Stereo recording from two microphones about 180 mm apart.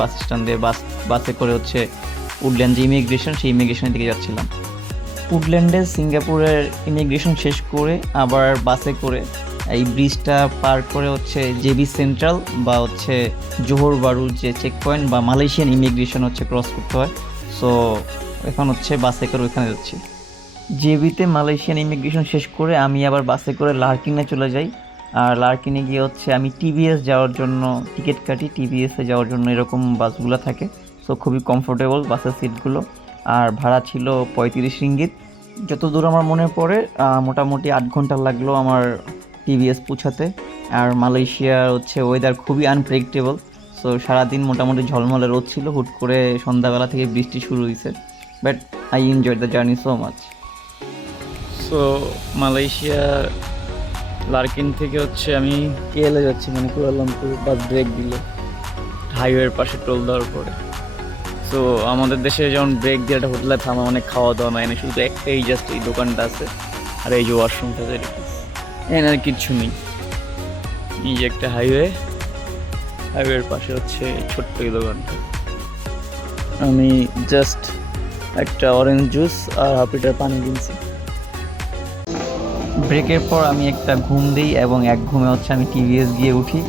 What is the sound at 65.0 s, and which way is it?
Speech, 5° left (ahead or behind).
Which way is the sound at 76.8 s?
15° left (ahead or behind).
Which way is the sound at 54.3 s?
Centre (ahead or behind).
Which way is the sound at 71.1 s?
Centre (ahead or behind).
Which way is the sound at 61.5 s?
Centre (ahead or behind).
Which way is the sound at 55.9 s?
15° left (ahead or behind).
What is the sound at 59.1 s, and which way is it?
Speech, 10° left (ahead or behind).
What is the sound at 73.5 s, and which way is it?
Speech, 10° left (ahead or behind).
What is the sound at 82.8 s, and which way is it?
Speech, 5° right (ahead or behind).